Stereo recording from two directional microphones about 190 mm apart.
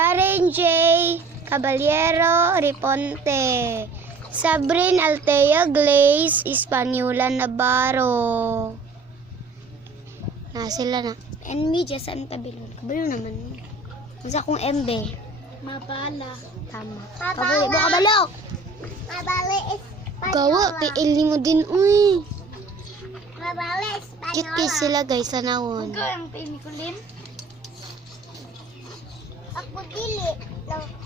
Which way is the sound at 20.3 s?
20° right (ahead or behind).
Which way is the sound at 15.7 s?
25° left (ahead or behind).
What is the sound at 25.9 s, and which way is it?
A child's voice, 10° left (ahead or behind).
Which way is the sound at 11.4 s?
30° left (ahead or behind).